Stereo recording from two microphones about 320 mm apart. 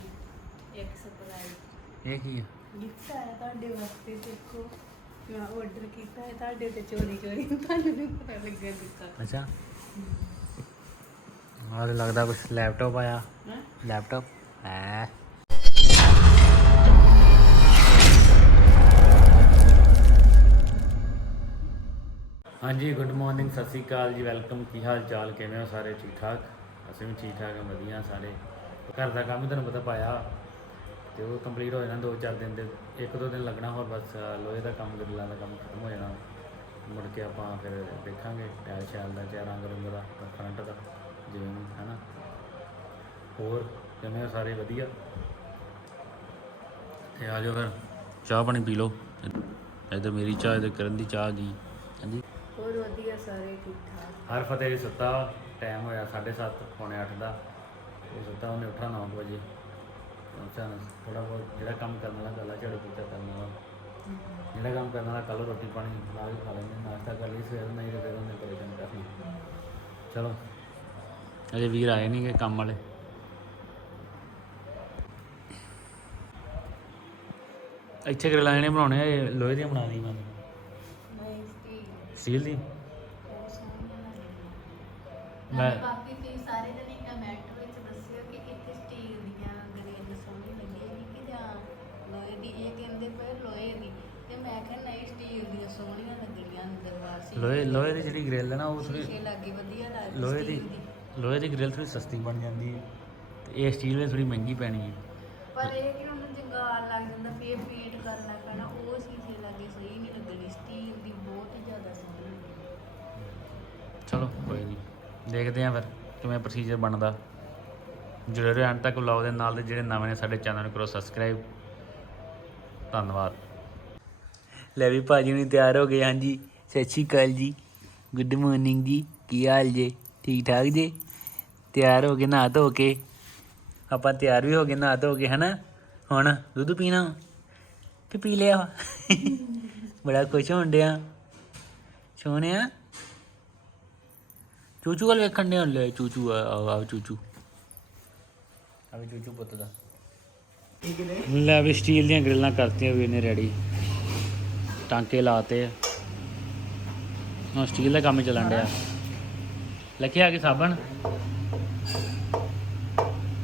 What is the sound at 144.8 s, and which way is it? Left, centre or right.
Speech, centre.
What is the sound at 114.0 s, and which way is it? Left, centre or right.
Music, centre.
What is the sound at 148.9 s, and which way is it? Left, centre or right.
Speech, centre.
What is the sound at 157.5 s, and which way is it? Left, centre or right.
Speech, centre.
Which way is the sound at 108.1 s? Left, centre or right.
Centre.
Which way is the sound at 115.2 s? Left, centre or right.
Centre.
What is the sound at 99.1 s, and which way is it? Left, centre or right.
A man's voice, left.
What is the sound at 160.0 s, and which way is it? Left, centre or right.
Speech, centre.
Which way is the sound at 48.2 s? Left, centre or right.
Centre.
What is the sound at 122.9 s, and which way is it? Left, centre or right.
A man's voice, centre.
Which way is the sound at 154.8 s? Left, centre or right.
Centre.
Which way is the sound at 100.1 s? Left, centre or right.
Centre.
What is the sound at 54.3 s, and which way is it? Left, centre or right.
A man's voice, centre.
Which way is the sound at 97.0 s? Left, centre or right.
Centre.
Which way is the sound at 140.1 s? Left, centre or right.
Centre.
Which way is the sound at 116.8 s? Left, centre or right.
Centre.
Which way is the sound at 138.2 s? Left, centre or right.
Centre.